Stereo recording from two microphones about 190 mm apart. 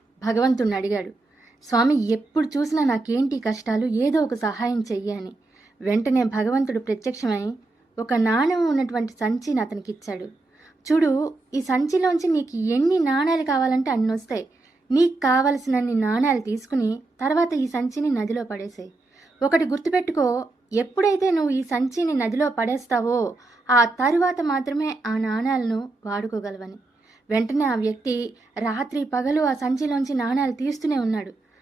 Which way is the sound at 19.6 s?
20° left (ahead or behind).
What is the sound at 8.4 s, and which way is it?
A woman's voice, centre (ahead or behind).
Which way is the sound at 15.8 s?
15° left (ahead or behind).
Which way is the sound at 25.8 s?
15° left (ahead or behind).